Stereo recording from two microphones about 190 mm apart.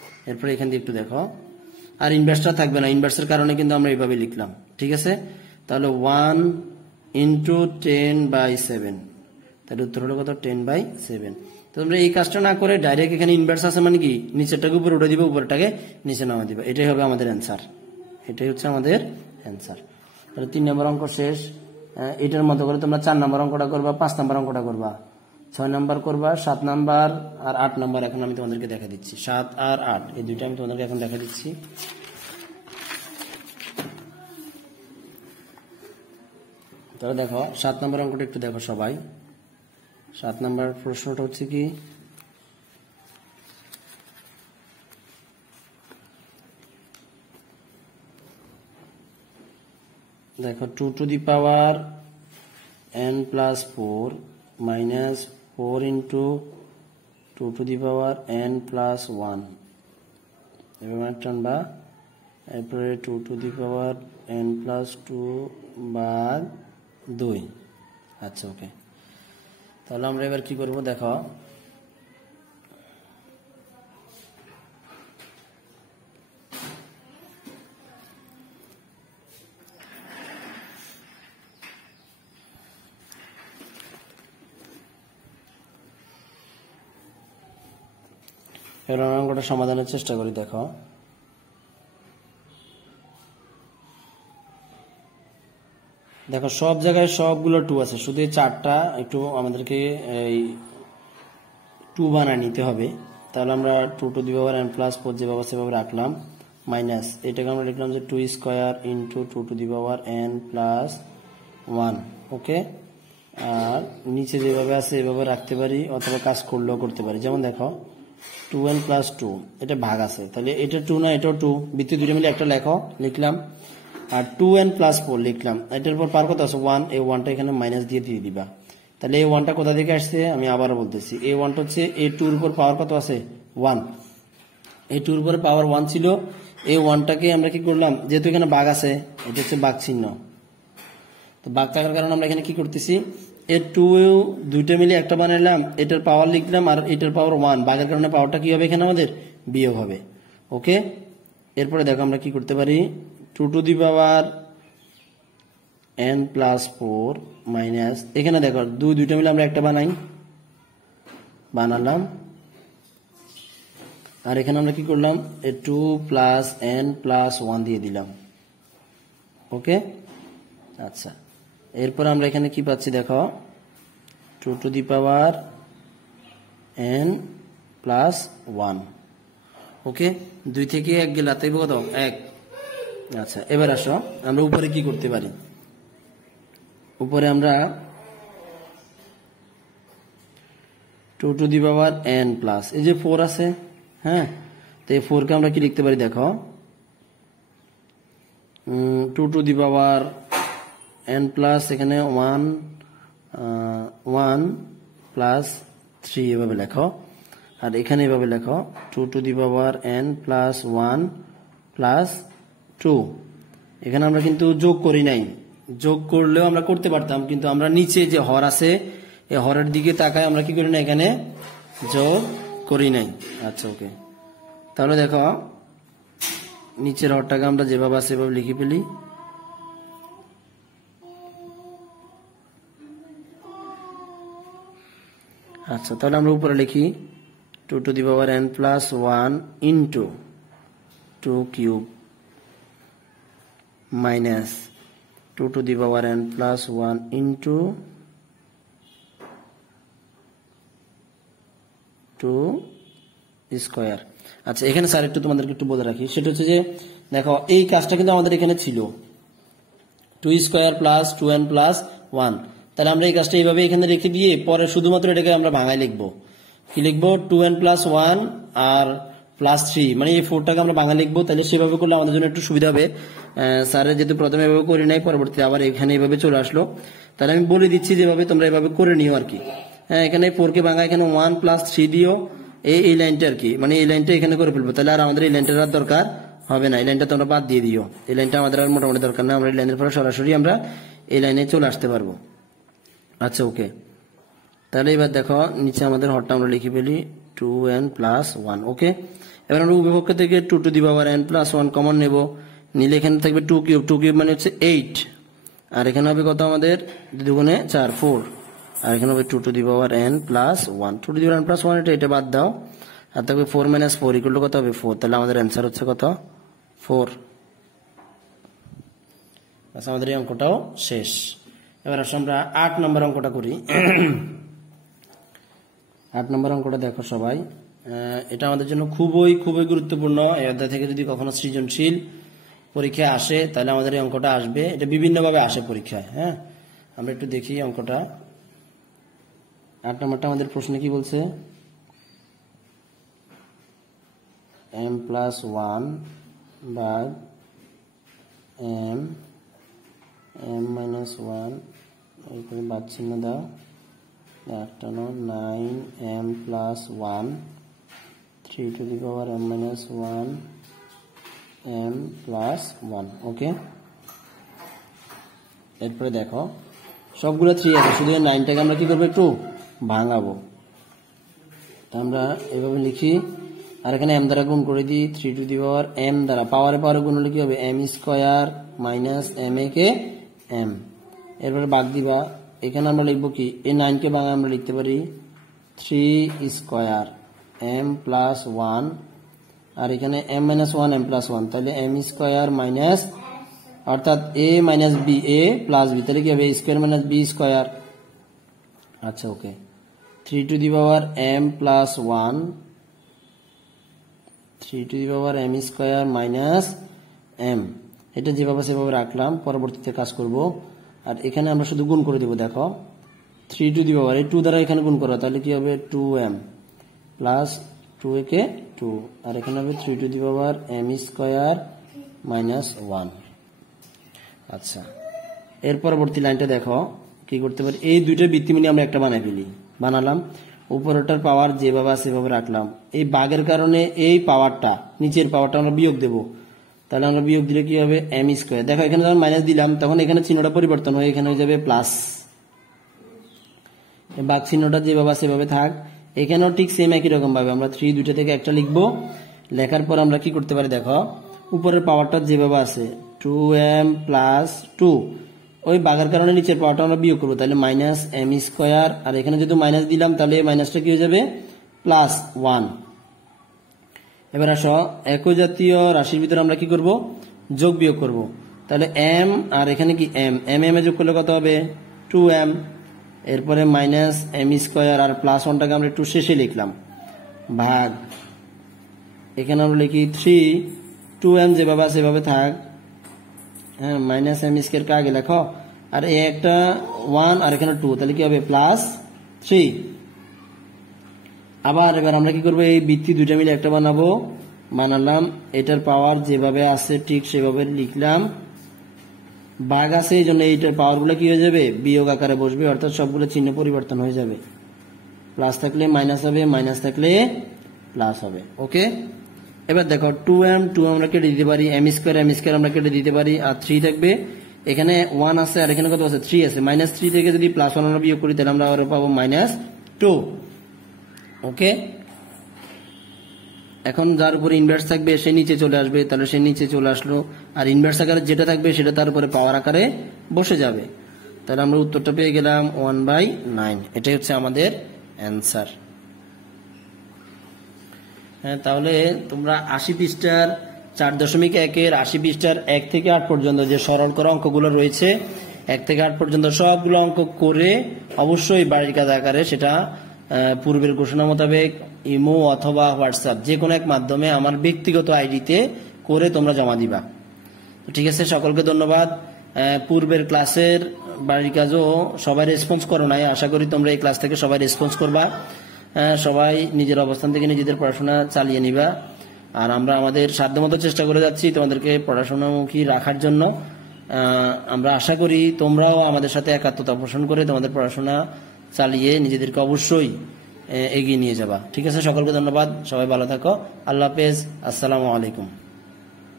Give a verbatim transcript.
এরপরে এখান দিয়ে একটু দেখো, আর ইনভার্সটা থাকবে না, ইনভার্সের কারণে কিন্তু আমরা এইভাবে লিখলাম, ঠিক আছে। তাহলে one into ten by seven, তাহলে উত্তর হলো কত, টেন বাই সেভেন। তো তোমরা এই কাজটা না করে ডাইরেক্ট এখানে ইনভার্স আছে মানে কি নিচেরটাকে উপরে উঠে দিবে, উপরটাকে নিচে নামা দিবে, এটাই হবে আমাদের অ্যান্সার, এটাই হচ্ছে আমাদের অ্যান্সার। তাহলে তিন নম্বর অঙ্ক শেষ। এটার মতো করে তোমরা চার নম্বর অঙ্কটা করবা, পাঁচ নম্বর অঙ্কটা করবা, ছয় নাম্বার করবা, সাত নাম্বার আর আট নাম্বার এখন আমি তোমাদেরকে দেখা দিচ্ছি। সাত আর আট এই দুইটা আমি তোমাদেরকে এখন দেখা দিচ্ছি। তাহলে দেখো সাত নাম্বার অঙ্কটা একটু দেখো সবাই। সাত নাম্বার প্রশ্নটা হচ্ছে কি, দেখো two to the power N plus four minus four into two to the power N plus one, এবার টানবা, এরপরে two to the power N plus two বাদ দুই। আচ্ছা ওকে, তাহলে আমরা এবার কি করবো দেখো, এবার অঙ্কটা সমাধানের চেষ্টা করি। দেখো দেখো সব জায়গায় সবগুলো টু আছে, শুধু এই চারটা একটু আমাদেরকে এই টু বানায় নিতে হবে। তাহলে আমরা two to the power N plus four যেভাবে সেভাবে রাখলাম, মাইনাস এটাকে আমরা লিখলাম যে two square into two to the power N plus one, ওকে। আর নিচে যেভাবে আছে এভাবে রাখতে পারি, অথবা কাজ করলেও করতে পারি। যেমন দেখো টু এন প্লাস টু, এটা ভাগ আছে, তাহলে এটা টু না এটাও টু, বৃত্তি দুটো মিলে একটা লেখো, লিখলাম। আর টু এন প্লাস ফোর লিখলাম, এটার পর পার কত আছে ওয়ান, এই ওয়ানটা এখানে মাইনাস দিয়ে দিয়ে দিবা। তাহলে এই ওয়ানটা কোথা থেকে আসছে আমি আবারও বলতেছি, এই ওয়ানটা হচ্ছে এই টুর উপর পাওয়ার কত আছে ওয়ান, এই টুর উপরে পাওয়ার ওয়ান ছিল। এই ওয়ানটাকে আমরা কি করলাম, যেহেতু এখানে বাঘ আছে, এটা হচ্ছে বাঘ চিহ্ন, তো বাঘ থাকার কারণে আমরা এখানে কি করতেছি, এই টু দুইটা মিলে একটা বানাইলাম, এটার পাওয়ার লিখলাম, আর এটার পাওয়ার ওয়ান, বাঘের কারণে পাওয়ারটা কি হবে এখানে আমাদের বিয়োগ হবে, ওকে। এরপরে দেখো আমরা কি করতে পারি, two to the power N plus four minus, এখানে দেখো দুই দুইটা মিলে আমরা একটা বানাই, বানালাম। আর এখানে আমরা কি করলাম, two plus N plus one দিয়ে দিলাম, ওকে। আচ্ছা, এরপর আমরা এখানে কি পাচ্ছি দেখো, two to the power N plus one, ওকে। দুই থেকে এক গেলে তাই কত, এক। আচ্ছা, এবার আসো আমরা উপরে কি করতে পারি, উপরে আমরা two to the power N plus, এই যে ফোর আছে, হ্যাঁ, তো এই ফোর কে আমরা কি লিখতে পারি দেখো, two to the power N plus এখানে ওয়ান ওয়ান প্লাস থ্রি এভাবে লেখো, আর এখানে এভাবে লেখো two to the power N plus one plus two. এখানে আমরা কিন্তু যোগ করি নাই, যোগ করলেও আমরা করতে পারতাম, কিন্তু আমরা নিচে যে হর আছে এই হরের দিকে তাকায় আমরা কি করি না, এখানে যোগ করি নাই। আচ্ছা ওকে, তাহলে দেখো নিচের হরটাকে আমরা যেভাবে আছে সেভাবে লিখে ফেলি। আচ্ছা, তাহলে আমরা উপরে লিখি two to the power N plus one into two cube minus two to the power N plus one into two square. আচ্ছা, এখানে স্যার একটু তোমাদেরকে একটু বলে রাখি, সেটা হচ্ছে যে দেখো এই কাজটা কিন্তু আমাদের এখানে ছিল two square plus two N plus one, তাহলে আমরা এই কাজটা এইভাবে এখানে রেখে দিয়ে পরে শুধুমাত্র এটাকে আমরা ভাঙায় লিখবো, কি লিখবো, টু এন প্লাস ওয়ান আর প্লাস থ্রি, মানে এই ফোরটাকে আমরা বাংলা লিখবো। তাহলে সেভাবে করলে আমাদের জন্য একটু সুবিধা হবে। স্যারের যেহেতু প্রথমে এভাবে করে নাই, পরবর্তীতে আবার এখানে এভাবে চলে আসলো, তাহলে আমি বলে দিচ্ছি যেভাবে তোমরা এভাবে করে নিও আর কি। হ্যাঁ, এখানে ফোর কে ভাঙা এখানে ওয়ান প্লাস থ্রি দিও, এই এই লাইনটা আর কি, মানে এই লাইনটা এখানে করে ফেলবো, তাহলে আর আমাদের এই লাইনটার আর দরকার হবে না, এই লাইনটা তোমরা বাদ দিয়ে দিও, এই লাইনটা আমাদের আর মোটামুটি দরকার না, আমরা এই লাইনের পরে সরাসরি আমরা এই লাইনে চলে আসতে পারবো। আচ্ছা ওকে। তাহলে এবার দেখো নিচে আমাদের হরটা আমরা লিখে ফেলি টু এন প্লাস ওয়ান। ওকে, এবার আমরা উভয় পক্ষ থেকে two to the power N plus one common নেব, নিলে এখানে থাকবে টু কিউব, টু কিউব মানে হচ্ছে এইট, আর এখানে হবে কত আমাদের দুগুণে চার ফোর, আর এখানে হবে two to the power N plus one, two to the power N plus one, এটা এটা বাদ দাও, আর থাকবে four minus four equal to কত হবে ফোর, তাহলে আমাদের অ্যান্সার হচ্ছে কত ফোর। আচ্ছা, আমাদের এই অঙ্কটাও শেষ। এবার আসলে আমরা আট নম্বর অঙ্কটা করি। আট নম্বর অঙ্কটা দেখো সবাই, এটা আমাদের জন্য খুবই খুবই গুরুত্বপূর্ণ। এই অধ্যায় থেকে যদি কখনো সৃজনশীল পরীক্ষায় আসে তাহলে আমাদের এই অঙ্কটা আসবে, এটা বিভিন্নভাবে আসে পরীক্ষায়। হ্যাঁ, আমরা একটু দেখি অঙ্কটা। আট নম্বরটা আমাদের প্রশ্নে কি বলছে, M plus one by M M minus one বাদ চিহ্ন দাও, একটা nine M plus one three to the power M minus one M plus one. ওকে, এরপরে দেখো সবগুলো থ্রি আছে, শুধু নাইনটাকে আমরা কি করবো একটু ভাঙাবো, তা আমরা এভাবে লিখি, আর এখানে এম দ্বারা গুণ করে দিই, three to the power M দ্বারা পাওয়ারে পাওয়ারে গুণ হলে কি হবে M square minus M A K M, এরপরে বাদ দিবা, এখানে আমরা লিখবো কি এই নাইনকে ভাঙা আমরা লিখতে পারি three square M plus one, আর এখানে M minus one M plus one, তাহলে এম স্কোয়ার মাইনাস অর্থাৎ এ minus B A plus B, তাহলে কি হবে স্কোয়ার মাইনাস বি স্কোয়ার। আচ্ছা, ওকে, three to the power M plus one three to the power M square minus M, এটা যেভাবে সেভাবে রাখলাম, পরবর্তীতে কাজ করব। আর এখানে আমরা শুধু গুণ করে দেব, দেখো থ্রি টু দি পাওয়ার এই টু দ্বারা এখানে গুণ করা, তাহলে কি হবে টু এম প্লাস টু এ কে টু, আর এখানে হবে three to the power M square minus one. আচ্ছা, এর পরবর্তী লাইনটা দেখো কি করতে পারি, এই দুইটা বৃত্তি মিলে আমরা একটা বানাই ফেলি, বানালাম, উপরটার পাওয়ার যেভাবে সেভাবে রাখলাম, এই ভাগের কারণে এই পাওয়ারটা নিচের পাওয়ারটা আমরা বিয়োগ দেব, তাহলে আমরা বিয়োগ দিলে কি হবে এম স্কোয়ার, দেখো এখানে যখন মাইনাস দিলাম তখন এখানে চিহ্নটা পরিবর্তন হয়ে এখানে হয়ে যাবে প্লাস, ভাগ চিহ্নটা যেভাবে সেভাবে থাক, এখানেও ঠিক সেম একই রকম ভাবে আমরা থ্রি দুইটা থেকে একটা লিখবো, লেখার পর আমরা কি করতে পারি, দেখো উপরের পাওয়ারটা যেভাবে আছে টু এম প্লাস টু, ওই ভাগের কারণে নিচের পাওয়ারটা আমরা বিয়োগ করবো, তাহলে মাইনাস এম স্কোয়ার, আর এখানে যেহেতু মাইনাস দিলাম তাহলে মাইনাসটা কি হয়ে যাবে প্লাস ওয়ান। এবার আসো একই জাতীয় রাশির ভিতরে আমরা কি করব যোগ বিয়োগ করব, তাহলে এম আর এখানে কি এম এম এম এ যোগ করলে কত হবে টু এম, এরপরে মাইনাস এম স্কোয়ার আর প্লাস ওয়ানটাকে আমরা একটু শেষে লিখলাম, ভাগ এখানে আমরা লিখি থ্রি টু এম যেভাবে আছে সেভাবে থাক, হ্যাঁ মাইনাস এম স্কোয়ার কে আগে লেখো, আর এ একটা ওয়ান আর এখানে টু, তাহলে কি হবে প্লাস থ্রি। আবার এবার আমরা কি করবো, এই বৃত্তি দুইটা মিলে একটা বানাবো, বানালাম, এটার পাওয়ার যেভাবে আছে ঠিক সেভাবে লিখলাম, ভাগ আছে এই জন্য এইটার পাওয়ার গুলো কি হয়ে যাবে বিয়োগ আকারে বসবে, অর্থাৎ সবগুলো চিহ্ন পরিবর্তন হয়ে যাবে, প্লাস থাকলে মাইনাস হবে, মাইনাস থাকলে প্লাস হবে। ওকে, এবার দেখো টু এম টু আমরা কেটে দিতে পারি, এম স্কোয়ার এম স্কোয়ার আমরা কেটে দিতে পারি, আর থ্রি থাকবে, এখানে ওয়ান আছে আর এখানে কত আছে থ্রি আছে, মাইনাস থ্রি থেকে যদি প্লাস ওয়ান আমরা বিয়োগ করি তাহলে আমরা আরো পাবো মাইনাস টু। ওকে, এখন যার উপরে ইনভার্স থাকবে সে নিচে চলে আসবে, তাহলে সে নিচে চলে আসলো, আর ইনভার্স আকারে যেটা থাকবে সেটা তার উপরে পাওয়ার আকারে বসে যাবে, তাহলে আমরা উত্তরটা পেয়ে গেলাম ওয়ান বাই নাইন, এটাই হচ্ছে আমাদের অ্যান্সার। হ্যাঁ, তাহলে তোমরা আশি পৃষ্ঠার চার দশমিক একের আশি পৃষ্ঠার এক থেকে আট পর্যন্ত যে সরল করা অঙ্কগুলো রয়েছে এক থেকে আট পর্যন্ত সবগুলো অঙ্ক করে অবশ্যই বাড়ির কাজ আকারে সেটা পূর্বের ঘোষণা মোতাবেক ইমো অথবা হোয়াটসঅ্যাপ যে কোনো এক মাধ্যমে আমার ব্যক্তিগত আইডিতে করে তোমরা জমা দিবা। ঠিক আছে, সকলকে ধন্যবাদ। পূর্বের ক্লাসের বাড়ির কাজও সবাই রেসপন্স করো নাই, আশা করি তোমরা এই ক্লাস থেকে সবাই রেসপন্স করবা, সবাই নিজের অবস্থান থেকে নিজেদের পড়াশোনা চালিয়ে নিবা, আর আমরা আমাদের সাধ্যমতো চেষ্টা করে যাচ্ছি তোমাদেরকে পড়াশোনামুখী রাখার জন্য। আমরা আশা করি তোমরাও আমাদের সাথে একাত্মতা পোষণ করে তোমাদের পড়াশোনা চালিয়ে নিজেদেরকে অবশ্যই এগিয়ে নিয়ে যাবা। ঠিক আছে, সকলকে ধন্যবাদ, সবাই ভালো থাকো, আল্লাহ হাফেজ, আসসালামু আলাইকুম।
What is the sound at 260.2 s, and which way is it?
A man's voice, 30° right (ahead or behind).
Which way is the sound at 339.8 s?
30° right (ahead or behind).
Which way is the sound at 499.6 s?
45° right (ahead or behind).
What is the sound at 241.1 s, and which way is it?
Speech, 60° right (ahead or behind).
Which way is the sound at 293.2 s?
65° right (ahead or behind).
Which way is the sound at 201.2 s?
45° right (ahead or behind).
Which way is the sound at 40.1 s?
45° right (ahead or behind).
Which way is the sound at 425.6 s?
40° right (ahead or behind).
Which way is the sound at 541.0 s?
55° right (ahead or behind).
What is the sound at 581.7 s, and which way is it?
A man's voice, 45° right (ahead or behind).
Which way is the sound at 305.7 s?
65° right (ahead or behind).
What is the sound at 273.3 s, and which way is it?
A man's voice, 55° right (ahead or behind).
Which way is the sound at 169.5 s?
40° right (ahead or behind).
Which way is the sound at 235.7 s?
60° right (ahead or behind).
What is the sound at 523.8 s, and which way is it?
A man's voice, 55° right (ahead or behind).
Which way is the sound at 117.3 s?
35° right (ahead or behind).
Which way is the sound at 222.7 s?
65° right (ahead or behind).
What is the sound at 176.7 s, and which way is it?
Speech, 40° right (ahead or behind).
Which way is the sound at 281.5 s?
55° right (ahead or behind).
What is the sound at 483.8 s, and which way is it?
Speech, 35° right (ahead or behind).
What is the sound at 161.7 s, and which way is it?
Speech, 30° right (ahead or behind).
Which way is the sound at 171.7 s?
40° right (ahead or behind).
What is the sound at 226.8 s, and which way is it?
Speech, 60° right (ahead or behind).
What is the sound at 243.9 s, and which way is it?
Speech, 60° right (ahead or behind).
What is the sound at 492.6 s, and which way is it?
A man's voice, 40° right (ahead or behind).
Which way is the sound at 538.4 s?
50° right (ahead or behind).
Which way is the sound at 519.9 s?
40° right (ahead or behind).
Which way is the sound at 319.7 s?
40° right (ahead or behind).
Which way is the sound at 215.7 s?
60° right (ahead or behind).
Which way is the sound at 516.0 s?
45° right (ahead or behind).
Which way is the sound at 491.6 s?
40° right (ahead or behind).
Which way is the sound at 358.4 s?
25° right (ahead or behind).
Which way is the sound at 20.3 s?
30° right (ahead or behind).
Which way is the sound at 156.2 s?
40° right (ahead or behind).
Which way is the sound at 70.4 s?
40° right (ahead or behind).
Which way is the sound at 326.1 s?
35° right (ahead or behind).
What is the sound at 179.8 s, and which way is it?
A woman's voice, 70° right (ahead or behind).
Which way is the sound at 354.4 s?
25° right (ahead or behind).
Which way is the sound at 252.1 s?
55° right (ahead or behind).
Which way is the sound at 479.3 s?
40° right (ahead or behind).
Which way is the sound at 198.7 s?
40° right (ahead or behind).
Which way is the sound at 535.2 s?
60° right (ahead or behind).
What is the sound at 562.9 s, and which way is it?
Mantra, 50° right (ahead or behind).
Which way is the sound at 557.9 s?
45° right (ahead or behind).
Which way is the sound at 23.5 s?
15° right (ahead or behind).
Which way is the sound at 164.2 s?
40° right (ahead or behind).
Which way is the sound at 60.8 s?
40° right (ahead or behind).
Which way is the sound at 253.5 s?
60° right (ahead or behind).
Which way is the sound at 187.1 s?
45° right (ahead or behind).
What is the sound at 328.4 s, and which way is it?
A man's voice, 45° right (ahead or behind).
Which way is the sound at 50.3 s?
45° right (ahead or behind).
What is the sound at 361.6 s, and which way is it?
Speech, 25° right (ahead or behind).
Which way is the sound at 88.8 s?
35° right (ahead or behind).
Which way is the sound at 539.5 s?
65° right (ahead or behind).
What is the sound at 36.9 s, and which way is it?
A man's voice, 30° right (ahead or behind).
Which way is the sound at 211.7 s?
50° right (ahead or behind).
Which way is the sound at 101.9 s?
40° right (ahead or behind).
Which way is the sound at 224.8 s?
60° right (ahead or behind).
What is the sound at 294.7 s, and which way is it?
Speech, 65° right (ahead or behind).